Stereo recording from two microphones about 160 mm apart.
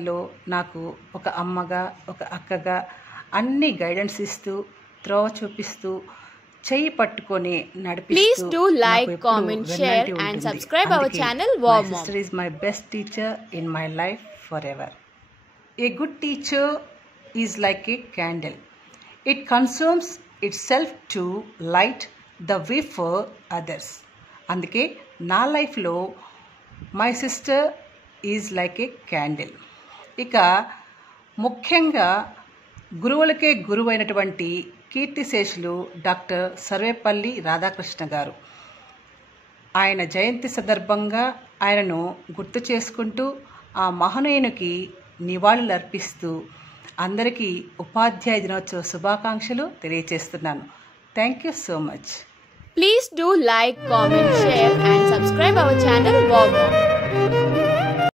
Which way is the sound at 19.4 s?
20° left (ahead or behind).